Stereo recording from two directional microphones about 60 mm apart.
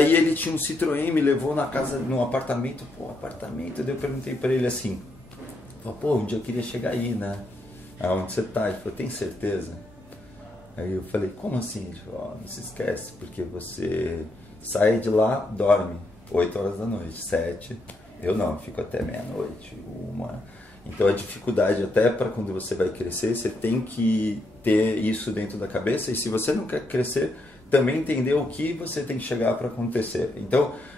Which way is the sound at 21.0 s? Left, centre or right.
Left.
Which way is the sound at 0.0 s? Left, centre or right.
Left.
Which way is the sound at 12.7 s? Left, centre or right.
Left.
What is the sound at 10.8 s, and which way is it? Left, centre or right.
Speech, left.